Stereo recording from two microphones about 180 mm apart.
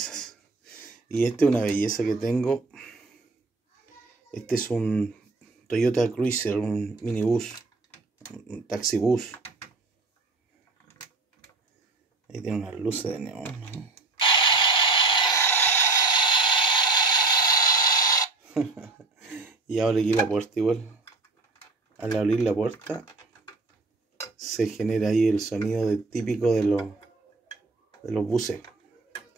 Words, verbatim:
Y este es una belleza que tengo. Este es un Toyota Cruiser, un minibús, un taxibús. Ahí tiene unas luces de neón, ¿no? Y ahora aquí la puerta igual. Al abrir la puerta se genera ahí el sonido de, típico de los, de los buses.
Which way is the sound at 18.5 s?
5° right (ahead or behind).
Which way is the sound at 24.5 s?
Centre (ahead or behind).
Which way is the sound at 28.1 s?
Centre (ahead or behind).